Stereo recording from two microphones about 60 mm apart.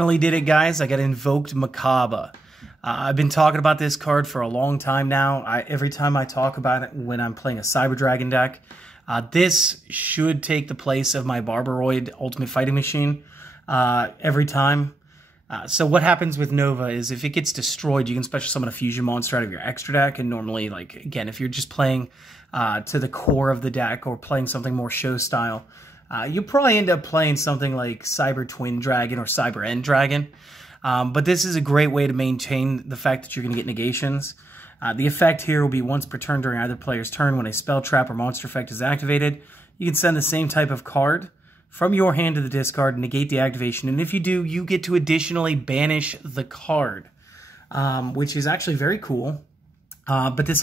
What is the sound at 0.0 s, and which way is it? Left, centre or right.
Speech, centre.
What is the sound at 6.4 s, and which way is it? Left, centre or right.
Speech, left.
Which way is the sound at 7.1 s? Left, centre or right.
Left.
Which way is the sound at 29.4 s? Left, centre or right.
Centre.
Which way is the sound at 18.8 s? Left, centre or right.
Left.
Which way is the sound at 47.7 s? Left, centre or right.
Left.